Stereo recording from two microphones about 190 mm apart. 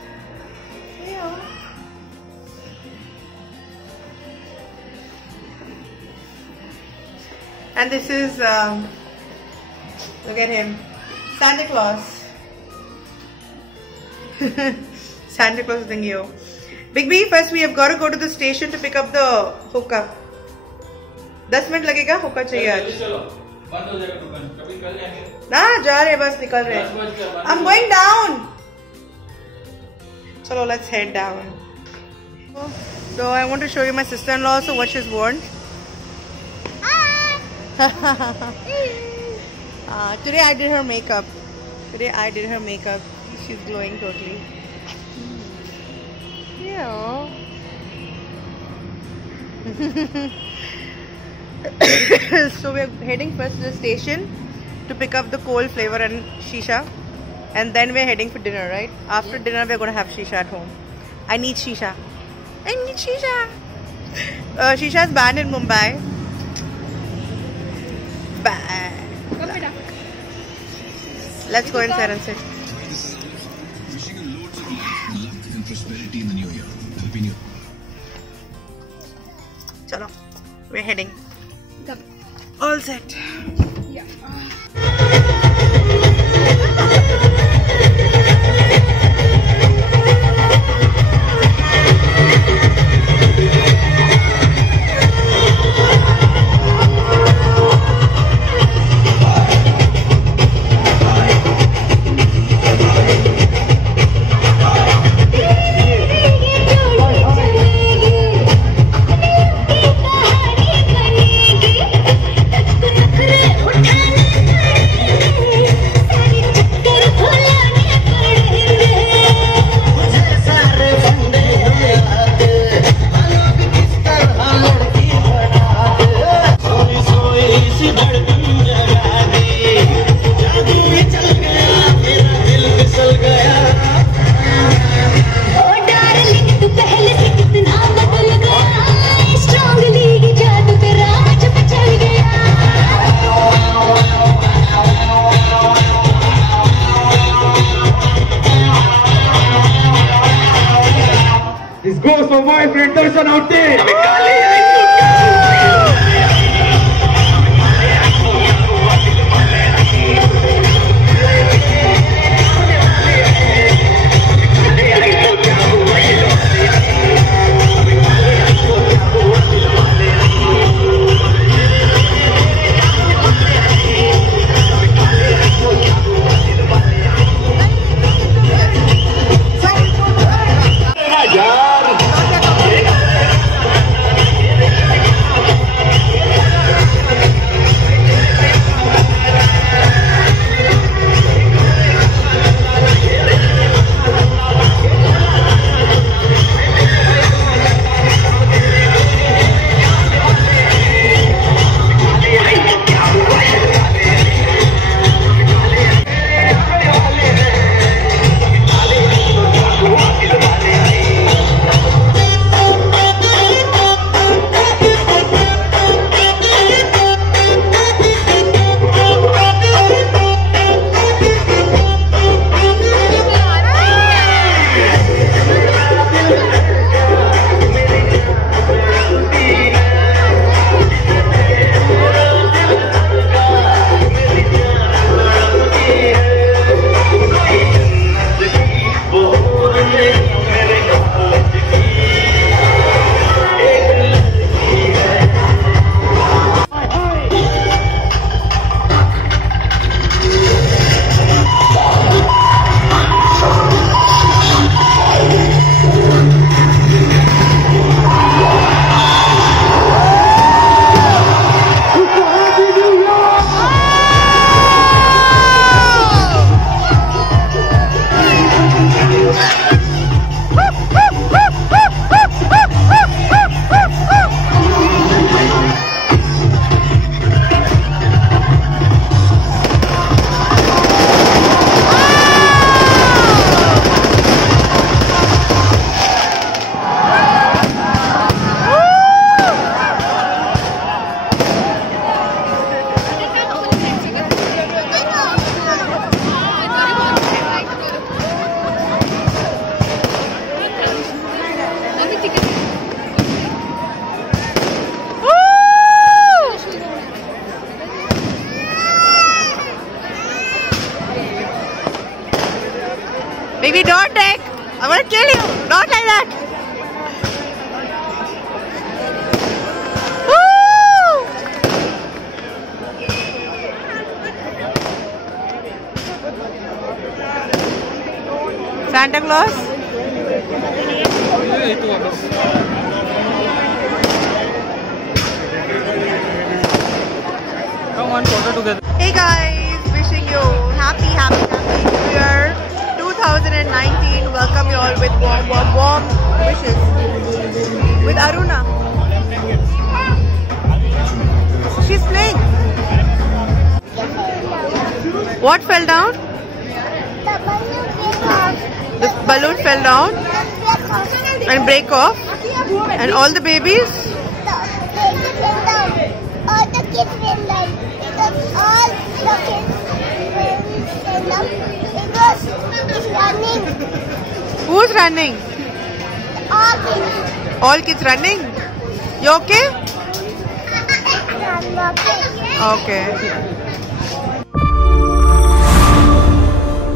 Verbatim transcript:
Ayan. And this is, um, look at him, Santa Claus. Santa Claus thingy. Big B, first we have got to go to the station to pick up the hookah. दस minute लगेगा होका चाहिए आज. बंद हो जाएगा दुकान. कभी कल जाएंगे. ना जा रहे बस निकल रहे. I'm going down. चलो let's head down. So I want to show you my sister-in-law also what she's worn. uh, today I did her makeup. Today I did her makeup. She's glowing totally. Yeah. So we're heading first to the station to pick up the cold flavor and shisha, and then we're heading for dinner, right? After yeah. dinner we're going to have shisha at home. I need shisha. I need shisha. Uh, shisha is banned in Mumbai. Banned. Let's go inside and sit. Wishing you loads of luck and prosperity in the new year. Happy New Year. Chalo, we're heading. Come. All set. Yeah. Goes for my friend Darshan out there. Baby, don't take. I'm gonna kill you. Not like that. Woo! Santa Claus. Come on, photo together. Hey guys, wishing you happy, happy, happy New Year twenty nineteen. Welcome you all with warm, warm, warm wishes. With Aruna. She's playing. What fell down? The balloon fell down and break off. And all the babies? All the kids fell down. Because all the kids fell down. Because it's running. Who's running? All kids. All kids running? You okay? I'm okay. Okay.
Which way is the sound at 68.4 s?
Centre (ahead or behind).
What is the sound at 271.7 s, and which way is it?
Music, centre (ahead or behind).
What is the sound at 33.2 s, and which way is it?
Speech, 10° right (ahead or behind).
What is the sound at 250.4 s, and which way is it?
Music, 50° left (ahead or behind).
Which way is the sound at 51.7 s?
5° left (ahead or behind).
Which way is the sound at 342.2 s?
5° right (ahead or behind).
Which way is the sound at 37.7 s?
25° left (ahead or behind).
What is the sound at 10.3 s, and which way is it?
A woman's voice, 30° left (ahead or behind).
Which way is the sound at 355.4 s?
5° right (ahead or behind).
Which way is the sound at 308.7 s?
45° right (ahead or behind).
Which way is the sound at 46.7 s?
10° left (ahead or behind).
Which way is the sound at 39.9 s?
25° left (ahead or behind).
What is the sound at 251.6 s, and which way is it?
Music, 30° left (ahead or behind).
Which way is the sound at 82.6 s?
Centre (ahead or behind).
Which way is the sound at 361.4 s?
5° right (ahead or behind).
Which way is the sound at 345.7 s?
10° right (ahead or behind).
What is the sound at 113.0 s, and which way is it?
Music, 60° left (ahead or behind).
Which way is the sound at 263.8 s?
5° left (ahead or behind).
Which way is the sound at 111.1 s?
45° left (ahead or behind).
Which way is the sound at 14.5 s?
5° left (ahead or behind).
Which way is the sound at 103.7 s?
55° right (ahead or behind).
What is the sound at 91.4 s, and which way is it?
Music, 55° left (ahead or behind).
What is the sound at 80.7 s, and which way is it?
Speech, centre (ahead or behind).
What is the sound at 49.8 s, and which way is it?
Speech, 5° left (ahead or behind).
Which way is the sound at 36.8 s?
10° left (ahead or behind).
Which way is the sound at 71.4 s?
Centre (ahead or behind).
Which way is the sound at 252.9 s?
10° right (ahead or behind).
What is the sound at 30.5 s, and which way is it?
Speech, 5° right (ahead or behind).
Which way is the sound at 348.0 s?
10° right (ahead or behind).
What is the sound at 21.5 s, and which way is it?
Speech, 5° right (ahead or behind).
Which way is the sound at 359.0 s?
5° right (ahead or behind).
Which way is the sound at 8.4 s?
15° left (ahead or behind).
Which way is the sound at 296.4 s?
40° right (ahead or behind).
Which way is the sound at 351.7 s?
10° right (ahead or behind).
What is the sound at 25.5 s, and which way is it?
A man's voice, 5° right (ahead or behind).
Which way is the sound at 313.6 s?
Centre (ahead or behind).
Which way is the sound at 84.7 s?
55° left (ahead or behind).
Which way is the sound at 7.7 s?
5° right (ahead or behind).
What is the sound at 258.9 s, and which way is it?
Music, centre (ahead or behind).